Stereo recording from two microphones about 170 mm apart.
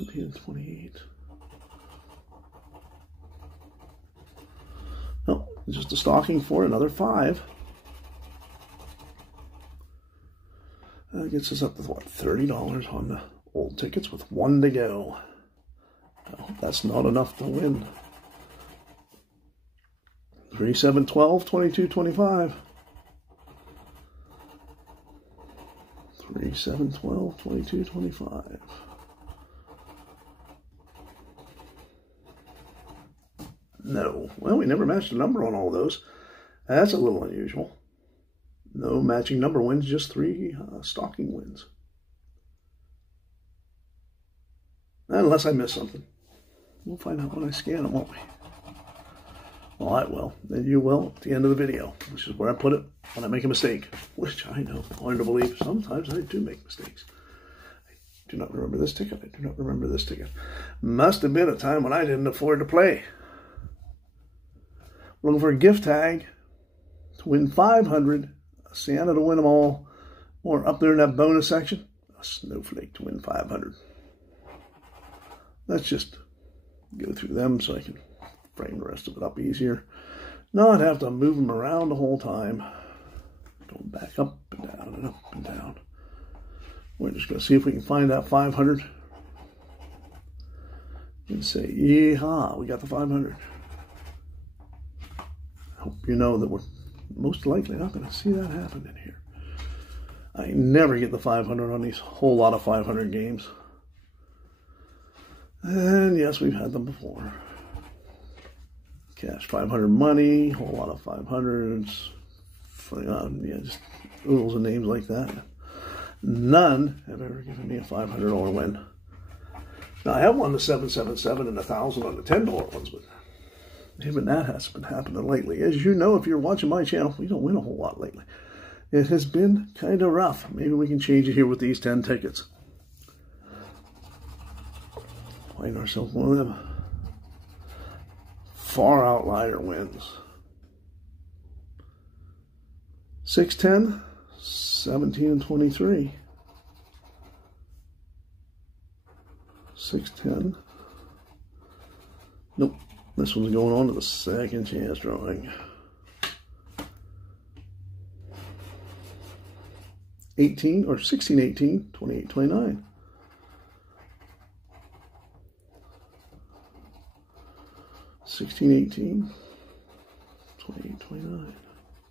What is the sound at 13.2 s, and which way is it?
Speech, 25° right (ahead or behind).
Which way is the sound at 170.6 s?
30° right (ahead or behind).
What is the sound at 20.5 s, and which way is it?
Speech, 30° right (ahead or behind).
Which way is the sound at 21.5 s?
40° right (ahead or behind).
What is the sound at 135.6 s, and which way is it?
Speech, 35° right (ahead or behind).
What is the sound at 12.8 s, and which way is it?
Speech, 45° right (ahead or behind).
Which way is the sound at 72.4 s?
15° right (ahead or behind).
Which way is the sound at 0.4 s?
30° right (ahead or behind).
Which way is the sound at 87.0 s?
20° right (ahead or behind).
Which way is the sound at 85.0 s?
30° right (ahead or behind).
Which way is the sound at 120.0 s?
5° left (ahead or behind).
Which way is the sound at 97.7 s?
30° right (ahead or behind).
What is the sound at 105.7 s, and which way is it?
Speech, 25° right (ahead or behind).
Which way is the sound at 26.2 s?
30° right (ahead or behind).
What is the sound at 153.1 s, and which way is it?
Speech, 25° right (ahead or behind).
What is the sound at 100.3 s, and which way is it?
Speech, 35° right (ahead or behind).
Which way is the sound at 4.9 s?
30° right (ahead or behind).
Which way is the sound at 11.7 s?
25° right (ahead or behind).